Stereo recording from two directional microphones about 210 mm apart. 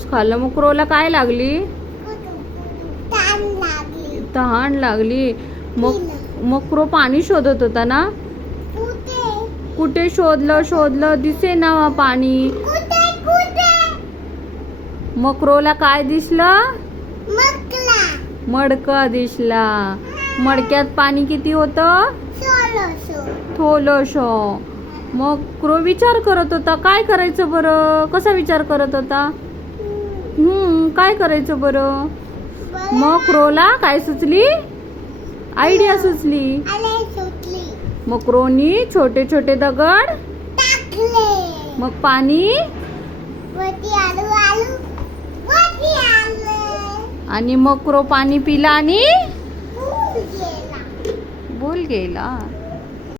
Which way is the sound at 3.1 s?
15° right (ahead or behind).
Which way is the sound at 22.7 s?
20° right (ahead or behind).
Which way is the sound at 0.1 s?
5° right (ahead or behind).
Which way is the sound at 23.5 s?
5° right (ahead or behind).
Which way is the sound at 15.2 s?
10° right (ahead or behind).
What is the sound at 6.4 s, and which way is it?
A woman's voice, 5° right (ahead or behind).